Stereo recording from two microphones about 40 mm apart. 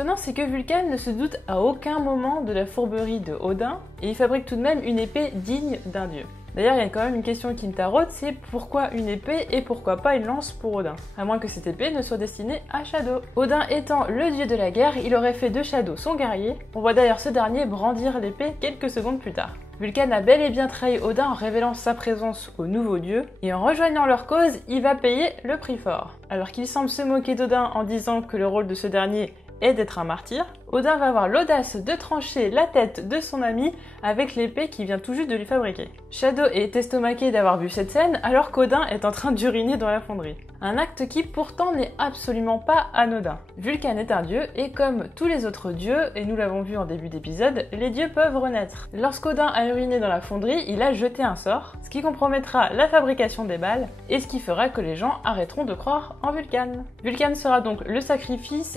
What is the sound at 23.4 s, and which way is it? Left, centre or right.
A woman's voice, left.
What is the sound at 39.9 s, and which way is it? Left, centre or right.
Speech, centre.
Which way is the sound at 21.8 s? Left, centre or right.
Left.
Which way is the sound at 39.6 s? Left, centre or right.
Left.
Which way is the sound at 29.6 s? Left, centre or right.
Centre.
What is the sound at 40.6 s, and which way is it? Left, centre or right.
A woman's voice, left.